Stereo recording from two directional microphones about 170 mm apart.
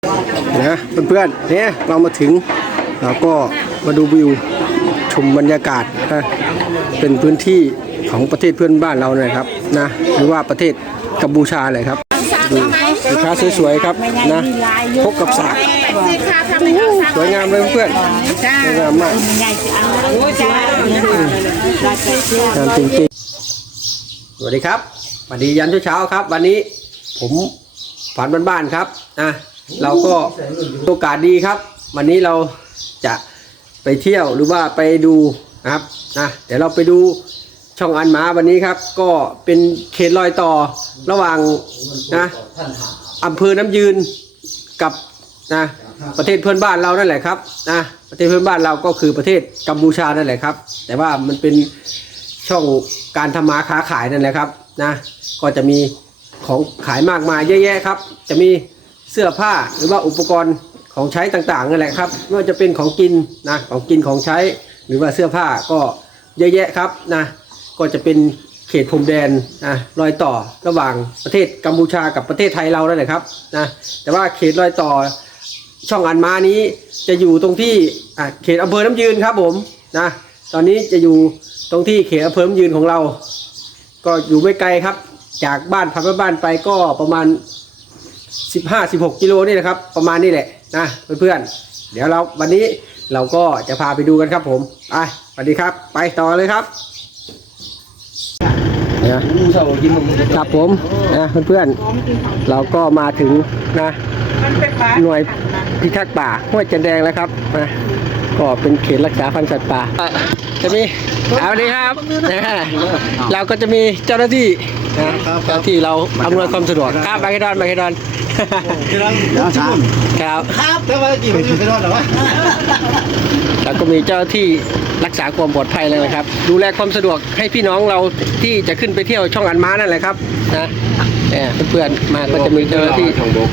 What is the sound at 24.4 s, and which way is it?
Speech, centre (ahead or behind).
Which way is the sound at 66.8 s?
Centre (ahead or behind).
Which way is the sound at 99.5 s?
65° left (ahead or behind).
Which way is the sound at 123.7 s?
10° left (ahead or behind).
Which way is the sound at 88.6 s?
Centre (ahead or behind).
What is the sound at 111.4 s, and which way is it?
Speech, 5° right (ahead or behind).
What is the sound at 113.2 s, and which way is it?
Speech, 5° left (ahead or behind).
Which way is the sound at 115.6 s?
5° left (ahead or behind).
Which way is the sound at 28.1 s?
Centre (ahead or behind).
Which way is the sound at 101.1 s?
25° left (ahead or behind).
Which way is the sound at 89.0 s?
Centre (ahead or behind).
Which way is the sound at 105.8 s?
15° left (ahead or behind).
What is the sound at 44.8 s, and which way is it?
Speech, centre (ahead or behind).